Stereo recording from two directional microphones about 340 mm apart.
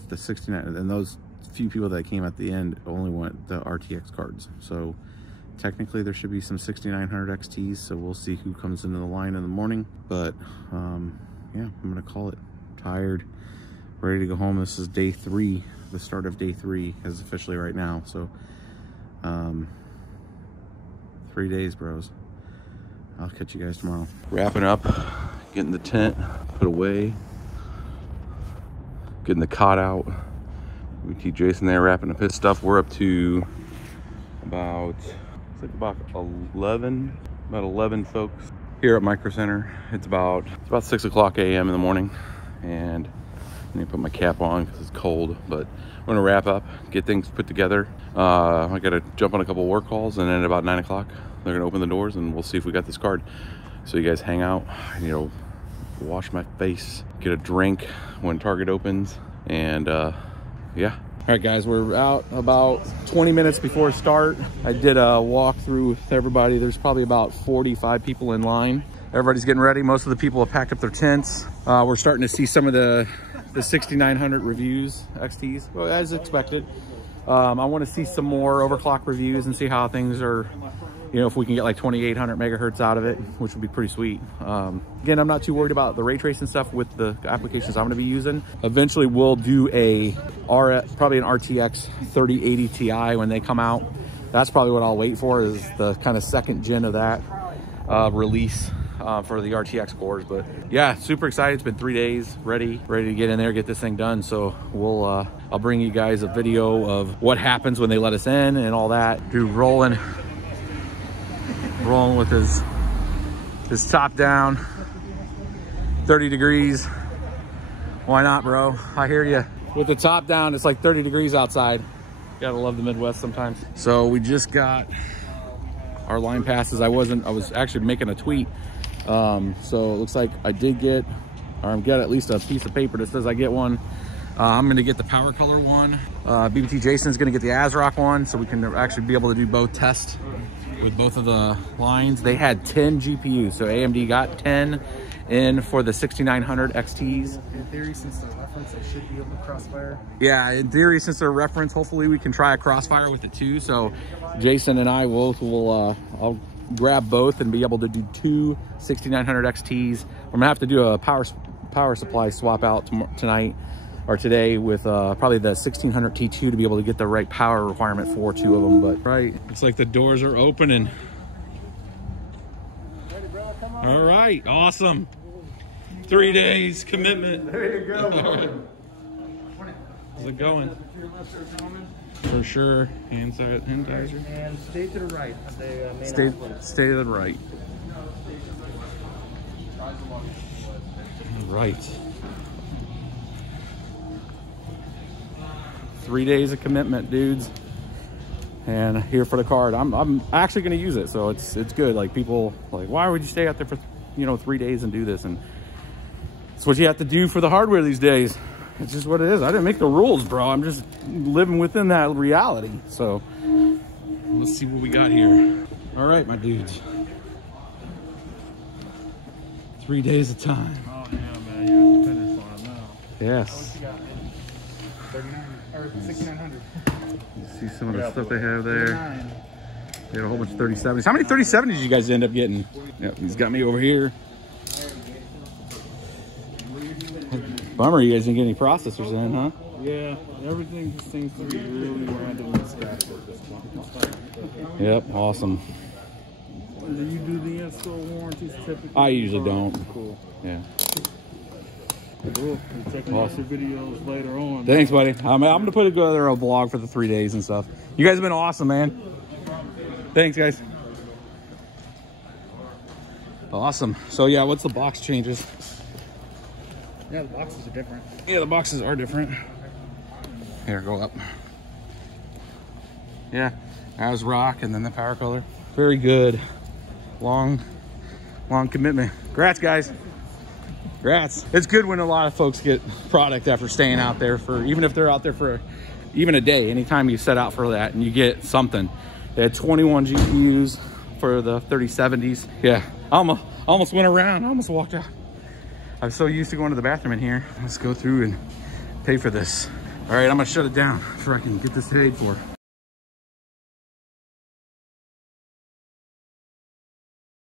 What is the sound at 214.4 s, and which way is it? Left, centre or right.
Speech, left.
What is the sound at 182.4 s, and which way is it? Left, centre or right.
Speech, left.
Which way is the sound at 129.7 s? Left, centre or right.
Centre.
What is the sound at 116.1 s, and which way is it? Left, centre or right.
Speech, centre.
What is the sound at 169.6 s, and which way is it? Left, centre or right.
Speech, left.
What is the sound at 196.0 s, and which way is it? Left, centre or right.
Speech, centre.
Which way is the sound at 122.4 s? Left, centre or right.
Centre.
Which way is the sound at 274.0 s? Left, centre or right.
Centre.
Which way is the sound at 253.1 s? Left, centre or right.
Right.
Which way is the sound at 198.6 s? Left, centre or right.
Centre.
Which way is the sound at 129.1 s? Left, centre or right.
Left.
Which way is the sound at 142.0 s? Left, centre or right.
Centre.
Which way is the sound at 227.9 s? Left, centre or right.
Centre.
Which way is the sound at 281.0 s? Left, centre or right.
Centre.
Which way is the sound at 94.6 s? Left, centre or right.
Centre.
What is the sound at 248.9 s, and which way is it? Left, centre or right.
A man's voice, right.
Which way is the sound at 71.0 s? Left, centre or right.
Centre.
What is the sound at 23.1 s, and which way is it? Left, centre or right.
Speech, centre.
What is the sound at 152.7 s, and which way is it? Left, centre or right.
Speech, centre.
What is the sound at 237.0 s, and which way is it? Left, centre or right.
Speech, centre.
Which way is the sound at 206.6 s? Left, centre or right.
Centre.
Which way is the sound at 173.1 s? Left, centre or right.
Right.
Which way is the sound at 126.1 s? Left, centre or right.
Centre.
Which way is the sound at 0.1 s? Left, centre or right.
Centre.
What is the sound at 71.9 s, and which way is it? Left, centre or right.
A man's voice, left.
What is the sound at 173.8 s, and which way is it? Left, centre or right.
Speech, left.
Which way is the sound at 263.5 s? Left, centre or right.
Centre.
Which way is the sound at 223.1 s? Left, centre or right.
Centre.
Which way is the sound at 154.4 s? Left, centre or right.
Centre.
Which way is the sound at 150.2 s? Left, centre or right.
Centre.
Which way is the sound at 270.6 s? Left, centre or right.
Centre.